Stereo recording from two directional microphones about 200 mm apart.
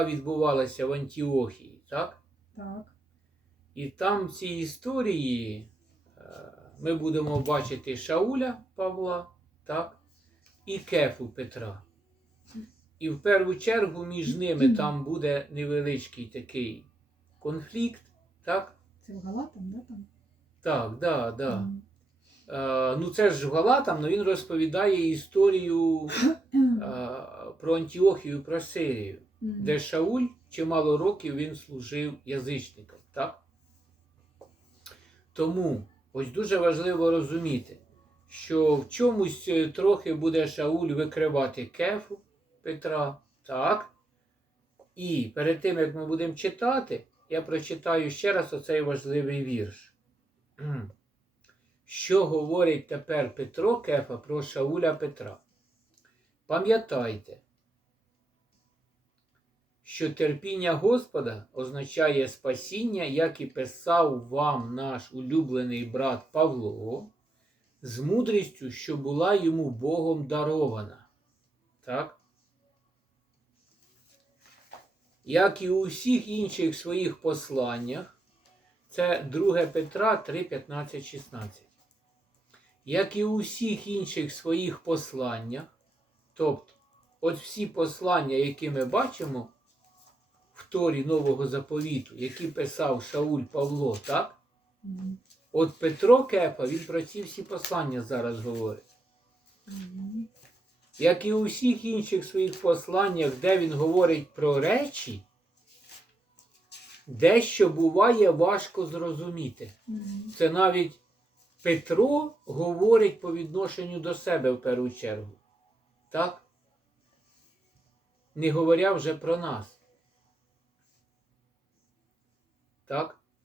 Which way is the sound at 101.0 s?
10° left (ahead or behind).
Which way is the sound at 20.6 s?
5° left (ahead or behind).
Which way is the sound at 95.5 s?
5° left (ahead or behind).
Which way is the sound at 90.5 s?
5° left (ahead or behind).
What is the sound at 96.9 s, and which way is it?
Speech, 5° left (ahead or behind).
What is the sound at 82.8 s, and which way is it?
Speech, 5° left (ahead or behind).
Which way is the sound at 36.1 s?
5° left (ahead or behind).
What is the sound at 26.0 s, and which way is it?
Speech, 60° left (ahead or behind).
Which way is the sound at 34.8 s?
Centre (ahead or behind).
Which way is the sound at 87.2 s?
5° left (ahead or behind).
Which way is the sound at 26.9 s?
5° left (ahead or behind).